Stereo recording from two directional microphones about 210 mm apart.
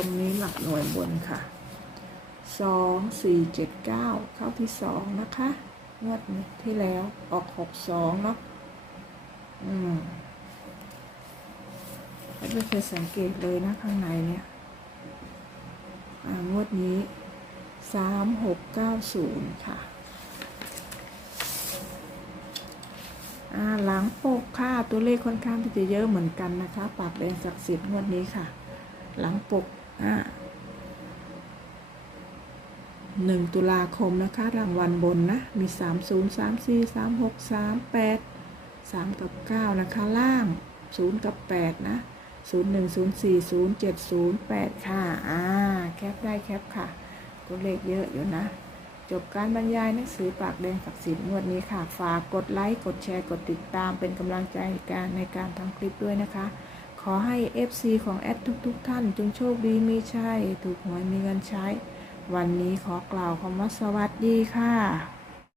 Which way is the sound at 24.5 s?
Centre (ahead or behind).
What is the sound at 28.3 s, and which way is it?
Speech, 40° right (ahead or behind).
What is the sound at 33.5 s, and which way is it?
Speech, 40° right (ahead or behind).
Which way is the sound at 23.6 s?
15° right (ahead or behind).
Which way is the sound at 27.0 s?
25° right (ahead or behind).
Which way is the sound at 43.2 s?
35° right (ahead or behind).